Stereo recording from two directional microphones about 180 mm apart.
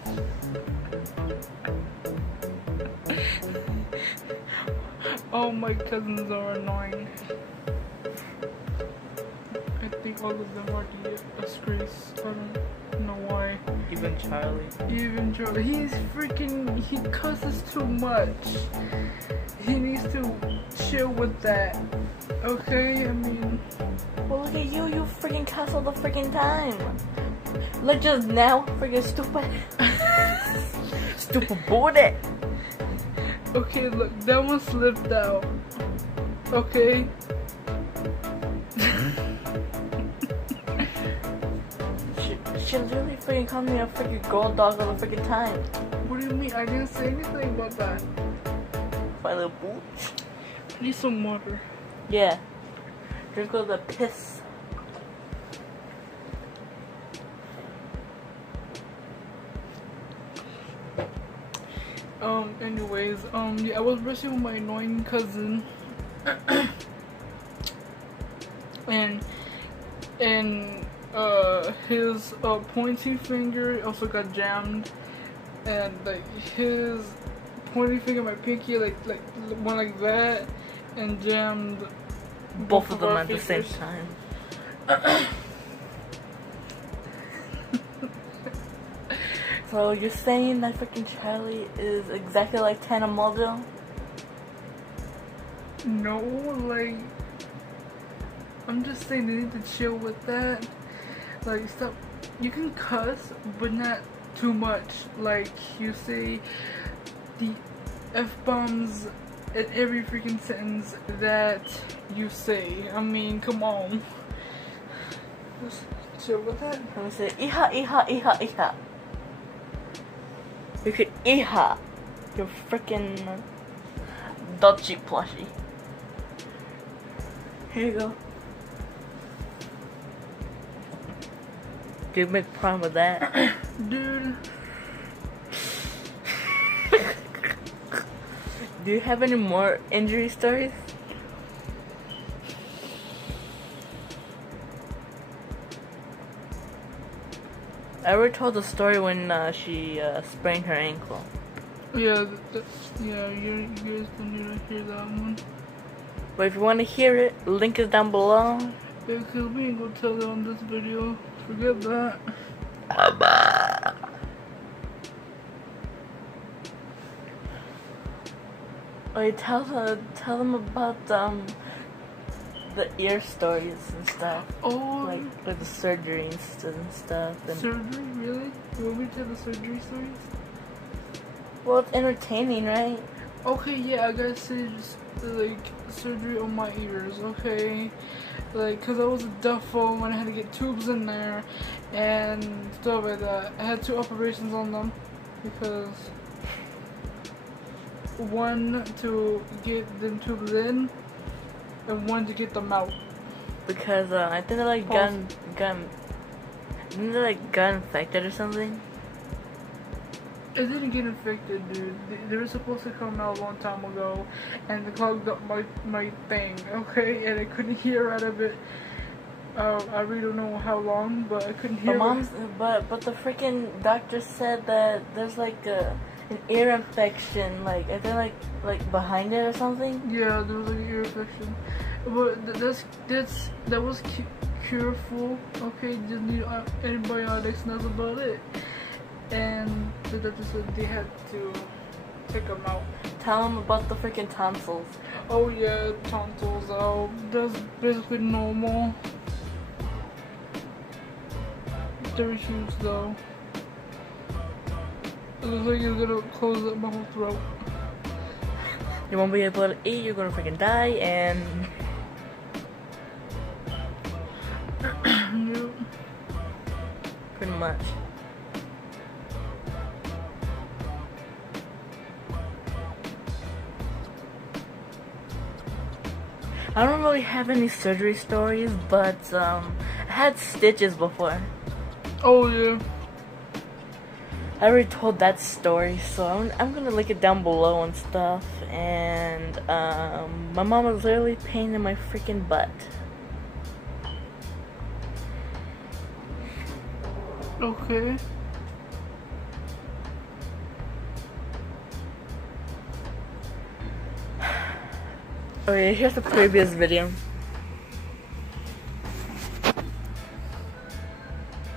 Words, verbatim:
Oh, my cousins are annoying. I think all of them are disgrace. I don't know why. Even Charlie. Even Charlie. He's freaking. He cusses too much. He needs to chill with that. Okay? I mean. Well, look at you. You freaking cuss all the freaking time. Look just now. Freaking stupid. Stupid booty. Okay, look. That one slipped out. Okay? She literally freaking called me a freaking gold dog all the freaking time. What do you mean? I didn't say anything about that. My little boot. I need some water. Yeah. Drink all the piss. Um, anyways, um, yeah, I was brushing with my annoying cousin. and, and, uh, his, uh, pointy finger also got jammed. And, like, his pointy finger, my pinky, like, like, went like that. And jammed both, both of them at fingers. The same time. So you're saying that freaking Charlie is exactly like Tana Mulder? No, like, I'm just saying they need to chill with that. Like, stop. You can cuss, but not too much. Like, you say the F-bombs in every freaking sentence that you say. I mean, come on. Just chill with that. I'm gonna say, iha, iha, iha, iha. You could eat her. You're freaking dodgy plushie. Here you go. Dude, make a problem with that. Dude. Do you have any more injury stories? I already told the story when uh, she uh, sprained her ankle. Yeah, that's, yeah, you guys don't need to hear that one. But if you want to hear it, link is down below. Yeah, because we ain't gonna tell that on this video. Forget that. Bye-bye. Wait, tell them, tell them about um the ear stories and stuff. Oh, like like the surgeries and stuff. And surgery, really? You want me to tell the surgery stories? Well, it's entertaining, right? Okay, yeah, I got just like surgery on my ears. Okay, like cause I was a deaf phone and I had to get tubes in there and stuff like that. I had two operations on them because. One to get them tubes in, and one to get them out. Because uh, I think they're like Pulse. gun, gun. I think they're like gun infected or something. It didn't get infected, dude. They, they were supposed to come out a long time ago, and they clogged up my my thing. Okay, and I couldn't hear out of it. Uh, I really don't know how long, but I couldn't hear. But mom's, but but the freaking doctor said that there's like a. An ear infection, like I think, like like behind it or something. Yeah, there was like an ear infection, but th that's that's that was cu curable. Okay, just need uh, antibiotics, and that's about it. And the doctor said they had to take them out. Tell them about the freaking tonsils. Oh yeah, tonsils out. That's basically normal. They're huge though. It looks like you're gonna close up my whole throat. You won't be able to eat, you're gonna freaking die, and... Yep. Pretty much. I don't really have any surgery stories, but um, I had stitches before. Oh yeah. I already told that story, so I'm, I'm gonna link it down below and stuff. And um, my mom was literally pain in my freaking butt. Okay. Okay, here's the previous video.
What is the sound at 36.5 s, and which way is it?
Speech, 20° left (ahead or behind).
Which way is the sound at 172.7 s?
15° right (ahead or behind).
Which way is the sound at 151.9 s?
20° left (ahead or behind).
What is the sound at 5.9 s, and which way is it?
Speech, 20° left (ahead or behind).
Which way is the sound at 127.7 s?
Centre (ahead or behind).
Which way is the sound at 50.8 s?
35° left (ahead or behind).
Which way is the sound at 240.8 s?
15° left (ahead or behind).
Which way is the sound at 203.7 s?
15° right (ahead or behind).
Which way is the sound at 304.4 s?
10° right (ahead or behind).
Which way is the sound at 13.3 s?
20° left (ahead or behind).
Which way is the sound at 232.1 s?
20° left (ahead or behind).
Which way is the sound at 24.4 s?
15° right (ahead or behind).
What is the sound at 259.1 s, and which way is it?
Speech, 15° right (ahead or behind).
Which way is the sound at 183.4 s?
20° left (ahead or behind).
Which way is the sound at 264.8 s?
15° left (ahead or behind).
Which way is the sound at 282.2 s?
20° left (ahead or behind).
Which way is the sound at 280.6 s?
10° right (ahead or behind).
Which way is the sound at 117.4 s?
15° right (ahead or behind).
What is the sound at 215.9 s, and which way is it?
Speech, 15° left (ahead or behind).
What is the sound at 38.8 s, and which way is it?
Music, 20° left (ahead or behind).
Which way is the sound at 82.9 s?
Centre (ahead or behind).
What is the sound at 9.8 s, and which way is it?
Music, 20° left (ahead or behind).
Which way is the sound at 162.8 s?
10° right (ahead or behind).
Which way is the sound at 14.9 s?
15° left (ahead or behind).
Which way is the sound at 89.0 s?
20° left (ahead or behind).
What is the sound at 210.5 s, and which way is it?
Speech, 20° left (ahead or behind).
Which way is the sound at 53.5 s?
10° right (ahead or behind).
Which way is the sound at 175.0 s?
15° right (ahead or behind).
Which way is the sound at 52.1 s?
10° right (ahead or behind).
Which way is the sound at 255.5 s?
20° left (ahead or behind).